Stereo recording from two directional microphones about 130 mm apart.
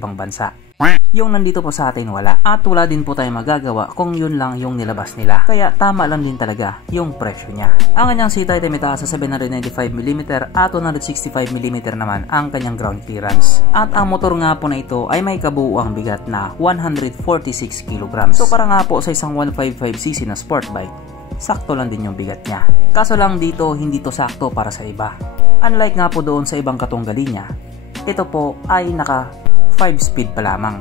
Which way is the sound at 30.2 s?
25° left (ahead or behind).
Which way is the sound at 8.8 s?
45° left (ahead or behind).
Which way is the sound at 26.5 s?
40° left (ahead or behind).